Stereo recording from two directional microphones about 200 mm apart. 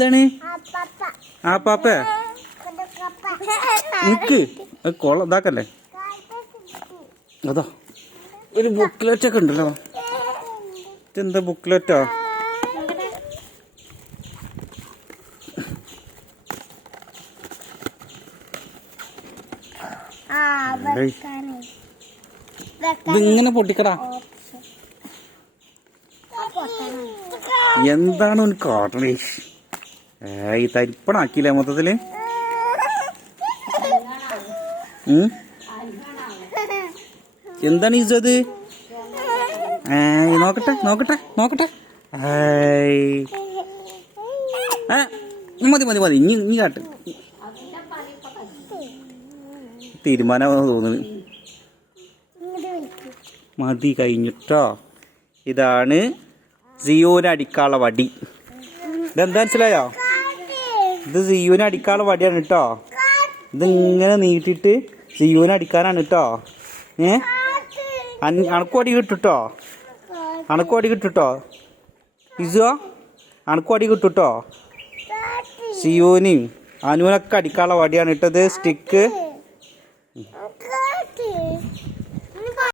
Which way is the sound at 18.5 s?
45° right (ahead or behind).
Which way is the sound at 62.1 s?
10° left (ahead or behind).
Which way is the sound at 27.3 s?
15° left (ahead or behind).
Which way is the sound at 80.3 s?
5° left (ahead or behind).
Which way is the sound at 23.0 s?
25° left (ahead or behind).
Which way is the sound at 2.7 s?
15° left (ahead or behind).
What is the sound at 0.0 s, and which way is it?
Speech, 20° left (ahead or behind).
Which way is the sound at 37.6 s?
20° left (ahead or behind).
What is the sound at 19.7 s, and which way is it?
Dog, 5° left (ahead or behind).